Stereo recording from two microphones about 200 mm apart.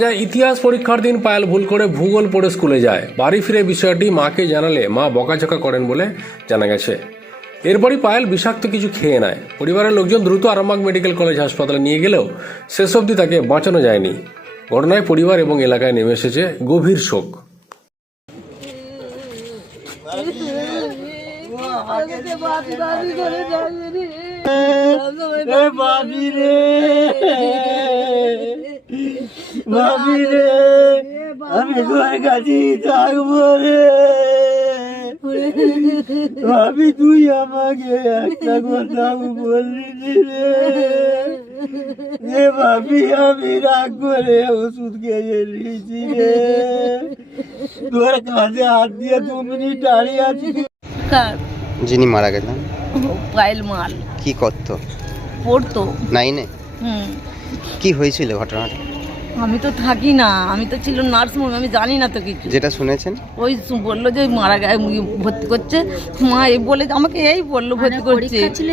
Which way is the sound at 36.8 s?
10° right (ahead or behind).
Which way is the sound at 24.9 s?
25° left (ahead or behind).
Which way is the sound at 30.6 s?
15° left (ahead or behind).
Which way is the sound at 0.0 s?
15° left (ahead or behind).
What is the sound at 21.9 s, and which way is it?
Speech, 5° right (ahead or behind).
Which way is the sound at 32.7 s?
5° right (ahead or behind).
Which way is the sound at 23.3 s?
30° right (ahead or behind).